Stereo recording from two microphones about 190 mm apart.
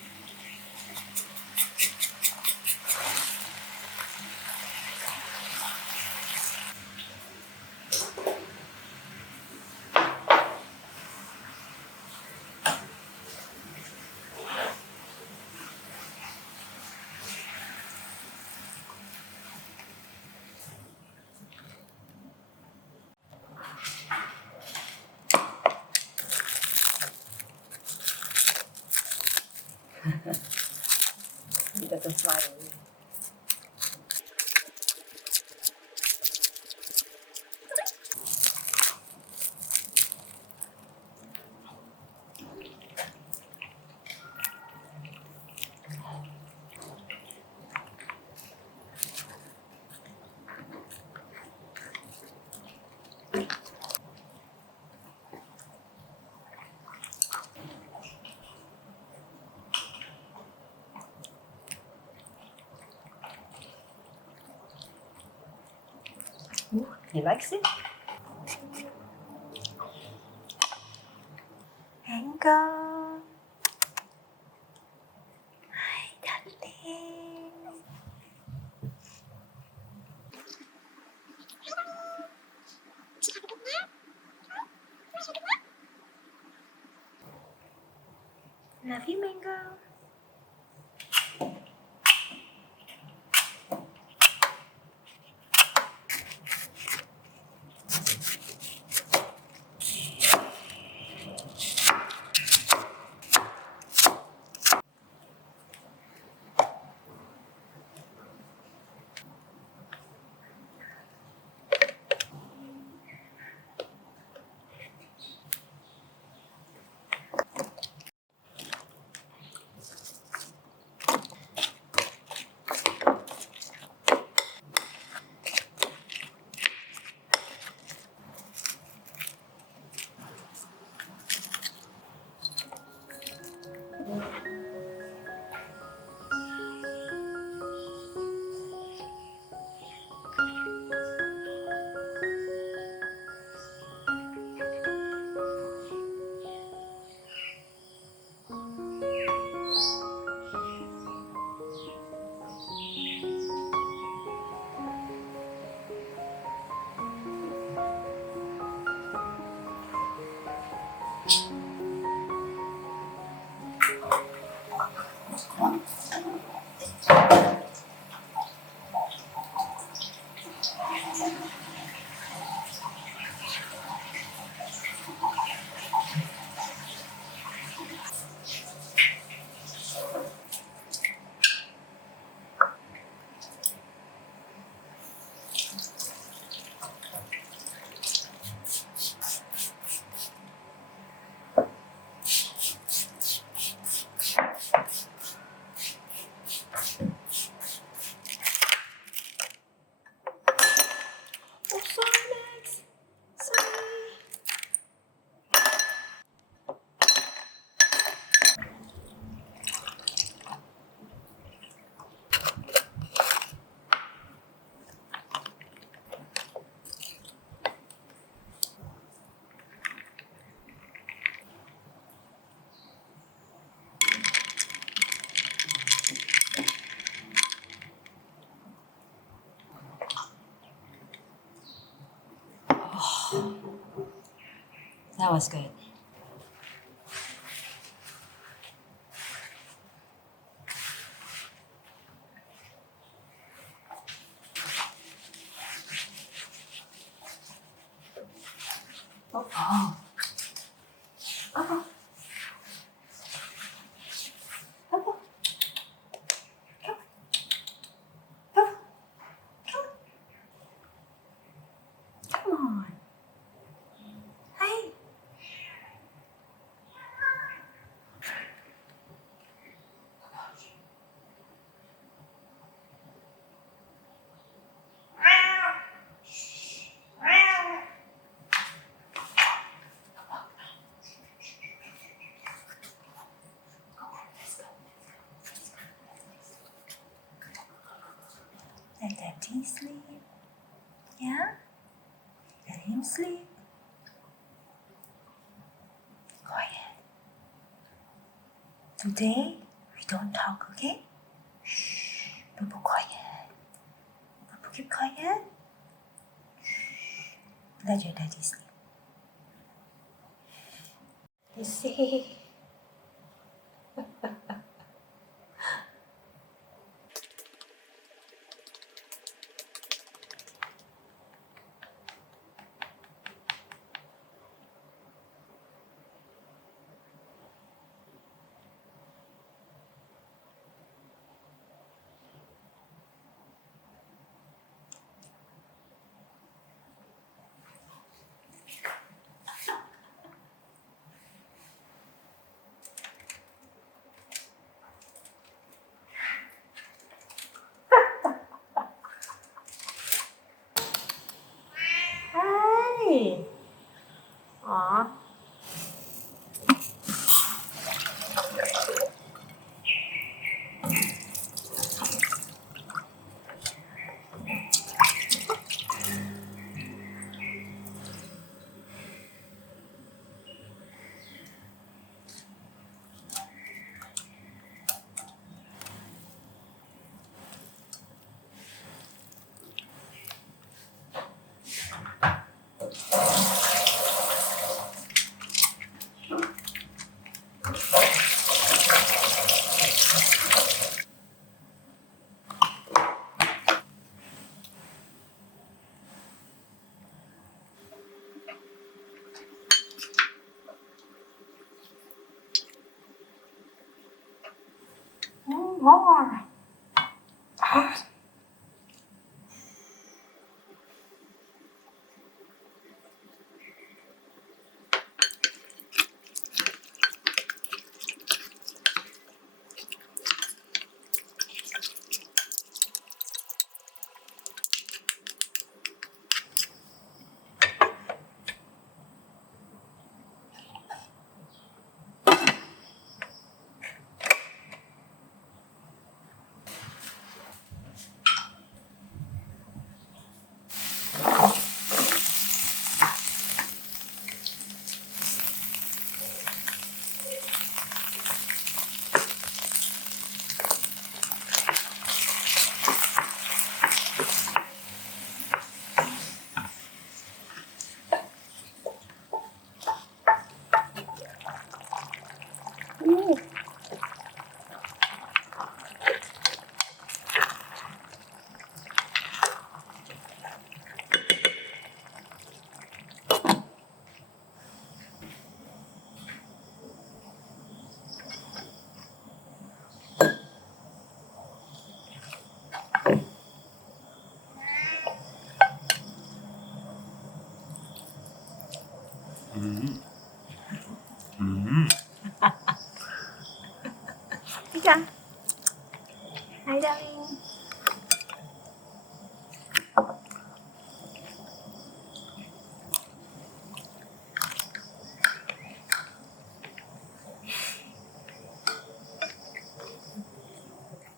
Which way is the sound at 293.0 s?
15° left (ahead or behind).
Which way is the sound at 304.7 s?
10° left (ahead or behind).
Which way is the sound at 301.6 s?
10° left (ahead or behind).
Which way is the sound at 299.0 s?
15° left (ahead or behind).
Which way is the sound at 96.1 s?
15° left (ahead or behind).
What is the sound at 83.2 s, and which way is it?
Cat, 5° left (ahead or behind).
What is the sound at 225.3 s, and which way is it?
Music, 10° left (ahead or behind).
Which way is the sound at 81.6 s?
Centre (ahead or behind).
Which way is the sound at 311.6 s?
20° left (ahead or behind).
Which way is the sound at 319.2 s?
5° left (ahead or behind).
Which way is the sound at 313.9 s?
15° left (ahead or behind).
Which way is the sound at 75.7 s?
10° left (ahead or behind).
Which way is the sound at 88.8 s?
5° left (ahead or behind).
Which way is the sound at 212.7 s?
20° left (ahead or behind).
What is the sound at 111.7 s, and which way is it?
Typing, 30° left (ahead or behind).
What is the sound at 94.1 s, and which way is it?
Camera, 5° right (ahead or behind).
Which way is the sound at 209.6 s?
15° left (ahead or behind).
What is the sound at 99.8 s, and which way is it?
Chopping, 5° right (ahead or behind).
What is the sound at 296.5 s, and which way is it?
Whispering, 15° left (ahead or behind).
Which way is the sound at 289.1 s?
15° left (ahead or behind).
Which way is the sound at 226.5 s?
15° left (ahead or behind).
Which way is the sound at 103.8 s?
15° left (ahead or behind).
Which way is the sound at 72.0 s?
15° left (ahead or behind).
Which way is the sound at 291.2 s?
15° left (ahead or behind).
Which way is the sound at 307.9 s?
15° left (ahead or behind).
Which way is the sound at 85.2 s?
5° left (ahead or behind).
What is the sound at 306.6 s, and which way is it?
Whistle, 15° left (ahead or behind).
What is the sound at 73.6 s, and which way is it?
Typing, 15° left (ahead or behind).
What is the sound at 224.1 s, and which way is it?
Coin, 10° left (ahead or behind).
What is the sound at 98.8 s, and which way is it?
Chopping, 15° left (ahead or behind).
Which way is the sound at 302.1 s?
15° left (ahead or behind).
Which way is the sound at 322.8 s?
5° left (ahead or behind).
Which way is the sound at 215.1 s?
5° left (ahead or behind).